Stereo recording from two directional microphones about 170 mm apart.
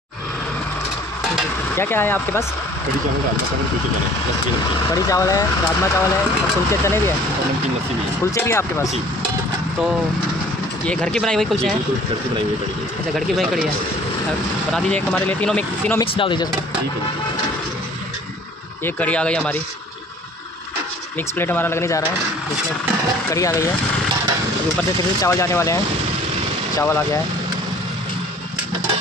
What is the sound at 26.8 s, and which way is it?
Speech, 15° left (ahead or behind).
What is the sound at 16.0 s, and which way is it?
Speech, 30° left (ahead or behind).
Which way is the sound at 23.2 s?
20° left (ahead or behind).